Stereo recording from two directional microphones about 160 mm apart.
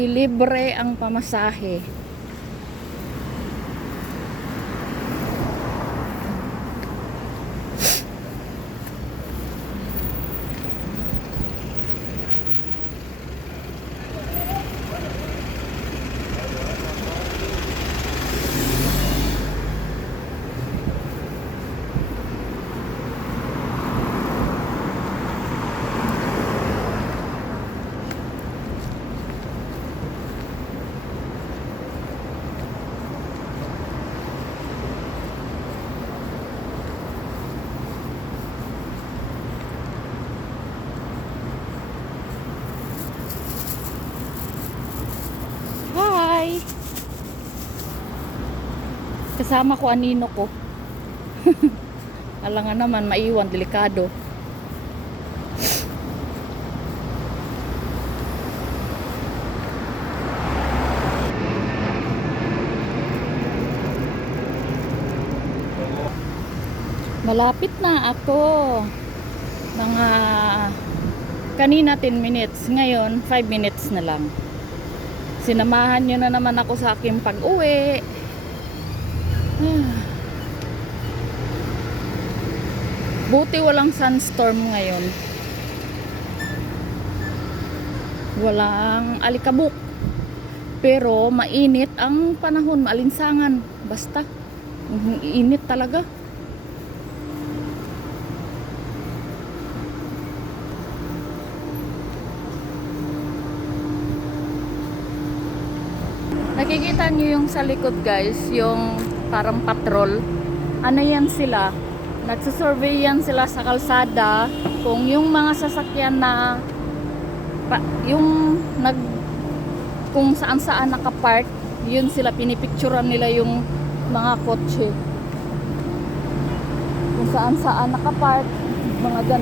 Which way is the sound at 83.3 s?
60° right (ahead or behind).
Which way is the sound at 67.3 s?
30° right (ahead or behind).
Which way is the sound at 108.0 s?
5° left (ahead or behind).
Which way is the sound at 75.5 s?
50° right (ahead or behind).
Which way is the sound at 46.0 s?
45° right (ahead or behind).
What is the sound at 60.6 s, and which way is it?
Vehicle, centre (ahead or behind).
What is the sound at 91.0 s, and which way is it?
A woman's voice, 70° right (ahead or behind).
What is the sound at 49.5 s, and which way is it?
A woman's voice, 45° right (ahead or behind).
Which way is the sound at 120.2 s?
25° right (ahead or behind).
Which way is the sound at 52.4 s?
65° right (ahead or behind).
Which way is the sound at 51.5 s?
45° right (ahead or behind).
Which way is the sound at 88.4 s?
50° right (ahead or behind).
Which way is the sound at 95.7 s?
55° right (ahead or behind).